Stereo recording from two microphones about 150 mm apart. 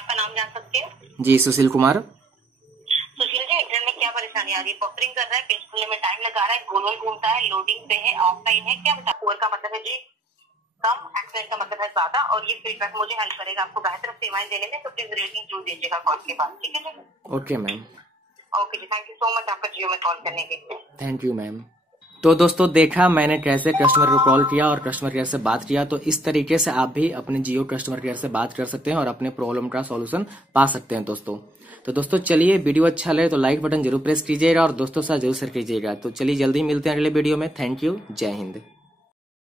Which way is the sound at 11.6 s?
25° right (ahead or behind).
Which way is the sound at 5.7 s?
40° right (ahead or behind).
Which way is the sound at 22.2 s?
Centre (ahead or behind).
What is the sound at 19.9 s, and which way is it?
Speech, 25° right (ahead or behind).